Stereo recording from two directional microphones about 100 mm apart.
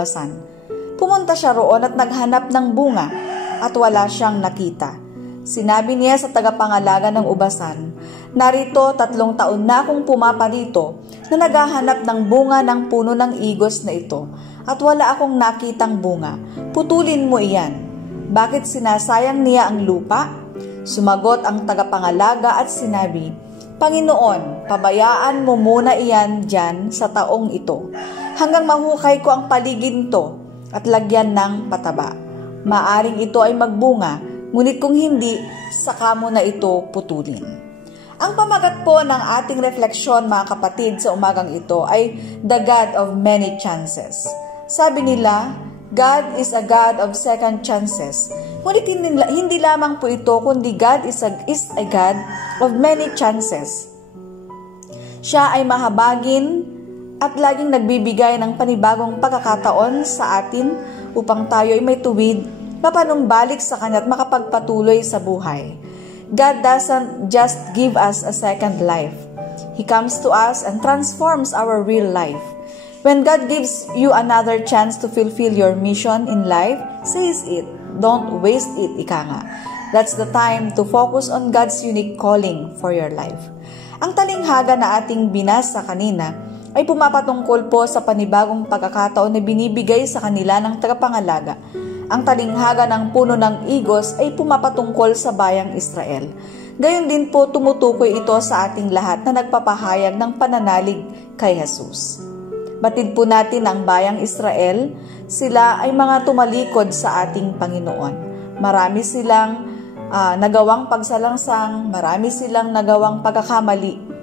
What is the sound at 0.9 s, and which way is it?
A woman's voice, 45° left (ahead or behind).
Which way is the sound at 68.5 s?
35° left (ahead or behind).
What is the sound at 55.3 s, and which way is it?
A woman's voice, 35° left (ahead or behind).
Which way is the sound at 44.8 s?
40° left (ahead or behind).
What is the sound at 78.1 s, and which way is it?
A woman's voice, 35° left (ahead or behind).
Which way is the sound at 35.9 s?
50° left (ahead or behind).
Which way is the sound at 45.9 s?
40° left (ahead or behind).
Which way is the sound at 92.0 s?
35° left (ahead or behind).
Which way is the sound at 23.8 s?
50° left (ahead or behind).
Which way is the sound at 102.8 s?
40° left (ahead or behind).